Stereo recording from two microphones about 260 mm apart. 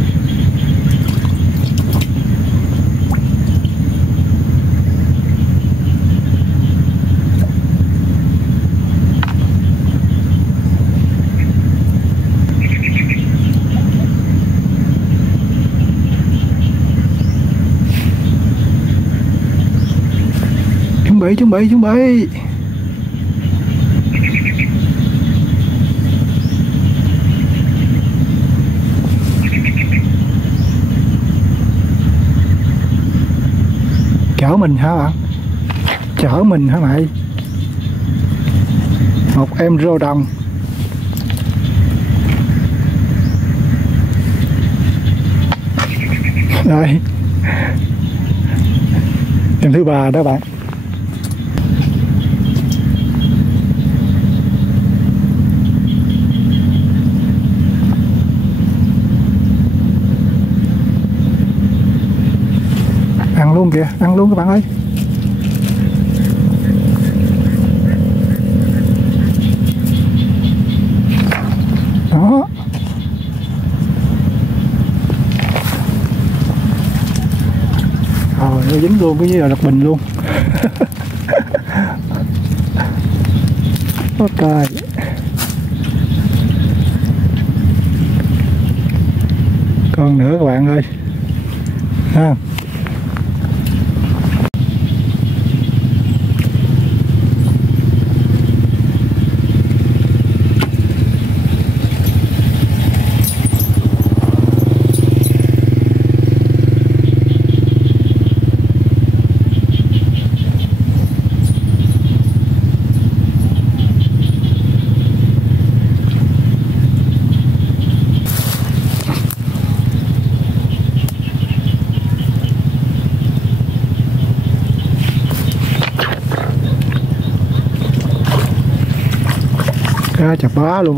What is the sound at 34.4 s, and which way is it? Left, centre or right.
Speech, centre.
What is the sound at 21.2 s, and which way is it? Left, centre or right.
Speech, centre.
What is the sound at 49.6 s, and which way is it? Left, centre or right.
Speech, centre.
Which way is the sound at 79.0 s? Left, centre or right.
Centre.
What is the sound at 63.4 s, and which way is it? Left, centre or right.
Speech, centre.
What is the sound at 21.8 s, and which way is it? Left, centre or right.
Speech, centre.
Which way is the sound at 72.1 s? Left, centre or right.
Centre.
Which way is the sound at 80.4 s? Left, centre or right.
Centre.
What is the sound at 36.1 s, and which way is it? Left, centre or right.
Speech, centre.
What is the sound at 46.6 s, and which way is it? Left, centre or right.
Speech, centre.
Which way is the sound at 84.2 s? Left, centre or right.
Centre.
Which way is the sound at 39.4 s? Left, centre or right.
Centre.